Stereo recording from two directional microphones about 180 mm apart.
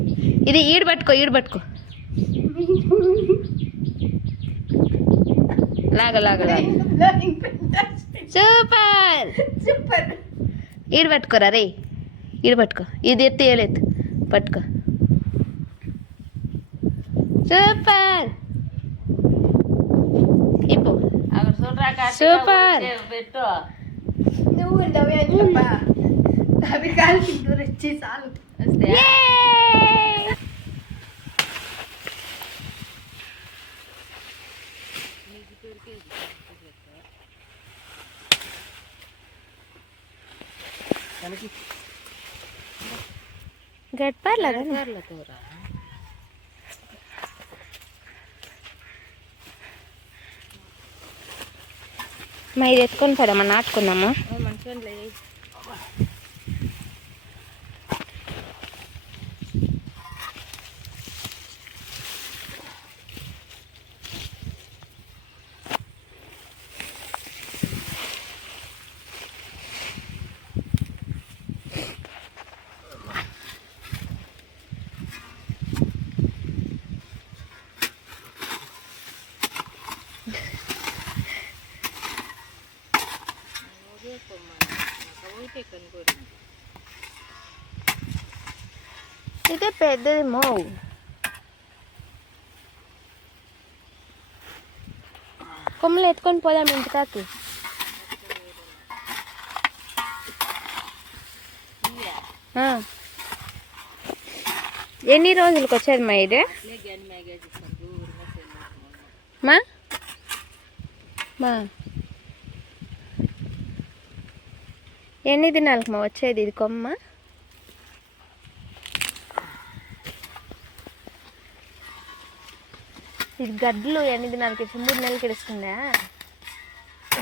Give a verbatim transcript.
ఇది ఈడు పట్టుకో ఈడు పట్టుకో లాగ లాగ సూపర్ సూపర్ ఈడు పట్టుకోరా రే ఈడు పట్టుకో ఇది ఎత్తి ఏలెత్తు పట్టుకో సూపర్ ఇప్పు సూపర్ పెట్టు నువ్వు ఉండవే అని చెప్పా అవి కాల్చి దూరం వచ్చి చాలు గట్పార్ల కూర మా ఇది ఎత్తుకొని పడమ్మా నాటుకుందాము మంచిగా ఇదే పెద్దదేమో కొమ్మలు ఎత్తుకొని పోదాం ఇంటికాకి ఎన్ని రోజులకు వచ్చేది మా ఇది మా మా ఎన్ని దినాలకు మా వచ్చేది ఇది కొమ్మ ఇది గడ్డలు ఎన్ని దినాలకి మూడు నెలలకి ఇస్తుందా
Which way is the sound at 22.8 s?
Centre (ahead or behind).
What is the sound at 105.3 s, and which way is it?
Speech, 5° right (ahead or behind).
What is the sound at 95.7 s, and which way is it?
Speech, 20° right (ahead or behind).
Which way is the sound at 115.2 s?
15° left (ahead or behind).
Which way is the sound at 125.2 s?
20° right (ahead or behind).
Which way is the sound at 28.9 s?
15° left (ahead or behind).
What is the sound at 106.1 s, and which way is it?
A woman's voice, 55° left (ahead or behind).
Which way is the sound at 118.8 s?
5° left (ahead or behind).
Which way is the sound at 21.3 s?
Centre (ahead or behind).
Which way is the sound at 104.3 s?
15° left (ahead or behind).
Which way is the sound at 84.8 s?
Centre (ahead or behind).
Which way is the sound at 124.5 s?
20° left (ahead or behind).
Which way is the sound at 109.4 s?
20° left (ahead or behind).